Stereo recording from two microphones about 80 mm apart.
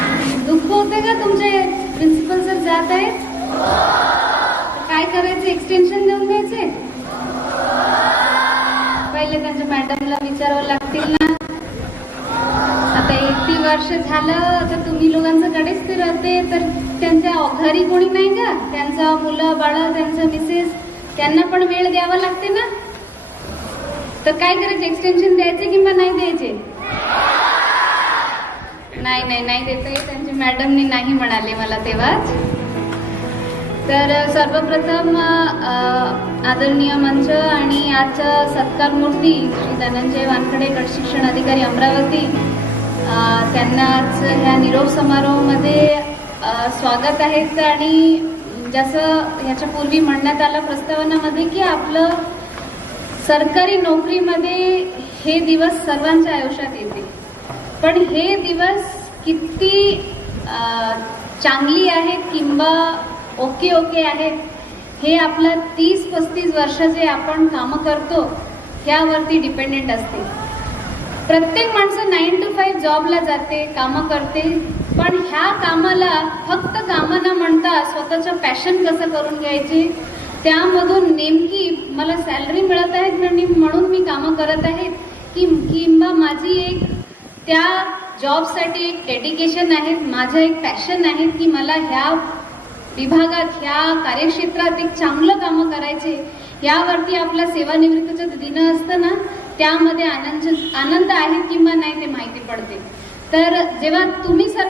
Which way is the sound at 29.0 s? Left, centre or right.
Centre.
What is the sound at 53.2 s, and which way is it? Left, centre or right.
A woman's voice, centre.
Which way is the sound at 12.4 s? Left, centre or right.
Right.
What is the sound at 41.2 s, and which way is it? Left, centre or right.
Music, centre.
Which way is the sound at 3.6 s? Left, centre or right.
Right.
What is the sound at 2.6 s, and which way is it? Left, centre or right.
A woman's voice, centre.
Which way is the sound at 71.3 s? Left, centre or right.
Centre.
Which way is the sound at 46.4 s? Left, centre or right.
Centre.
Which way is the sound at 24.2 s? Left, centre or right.
Centre.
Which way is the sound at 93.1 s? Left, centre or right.
Centre.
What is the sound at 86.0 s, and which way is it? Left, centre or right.
Child singing, centre.